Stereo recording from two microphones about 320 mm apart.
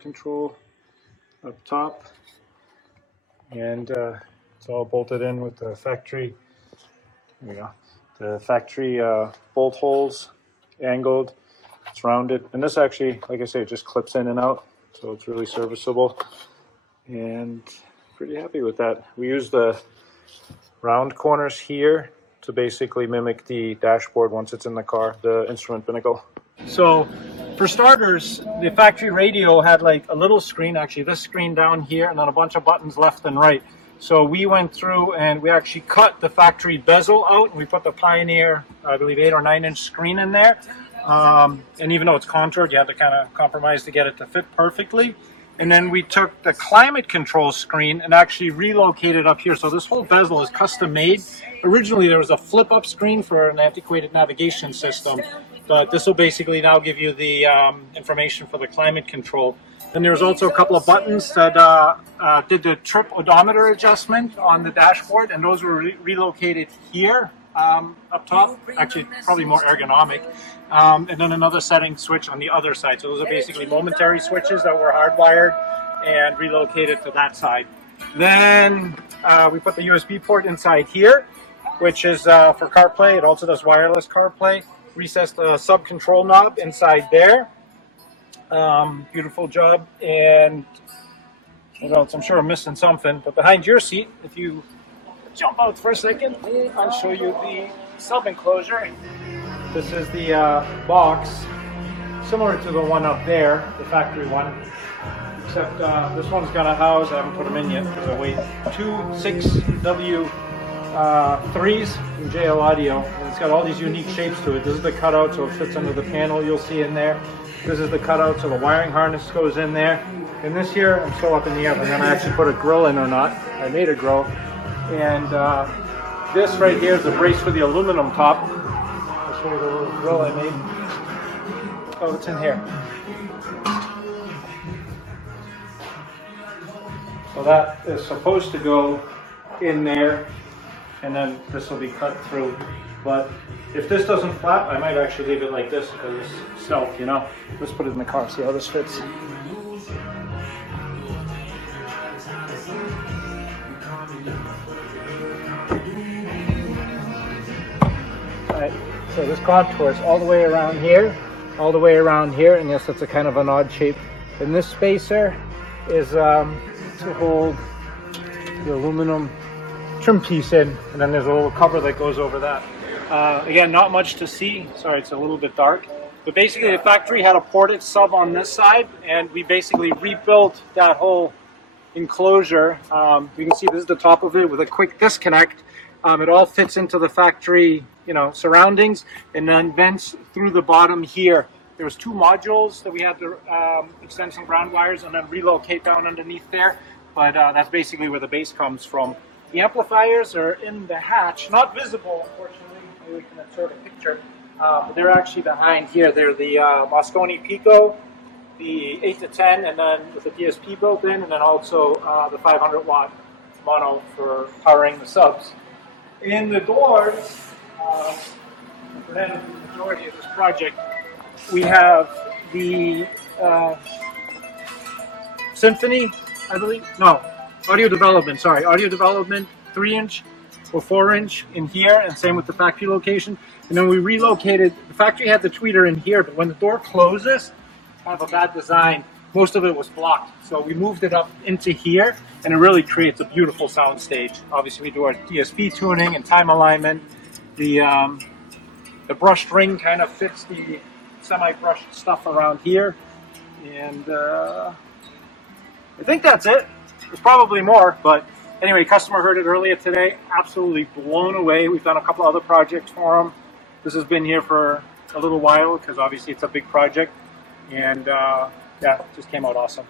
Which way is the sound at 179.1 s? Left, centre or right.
Right.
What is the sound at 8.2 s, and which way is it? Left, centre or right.
Speech, centre.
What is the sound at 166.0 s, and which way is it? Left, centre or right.
Speech, centre.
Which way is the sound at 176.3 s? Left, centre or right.
Right.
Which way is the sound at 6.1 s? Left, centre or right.
Centre.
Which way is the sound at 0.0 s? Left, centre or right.
Centre.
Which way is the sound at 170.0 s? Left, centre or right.
Centre.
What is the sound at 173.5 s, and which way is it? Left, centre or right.
Speech, right.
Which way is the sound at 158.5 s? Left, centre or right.
Centre.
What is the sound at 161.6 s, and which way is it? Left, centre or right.
Speech, centre.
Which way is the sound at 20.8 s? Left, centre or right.
Centre.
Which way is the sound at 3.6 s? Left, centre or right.
Centre.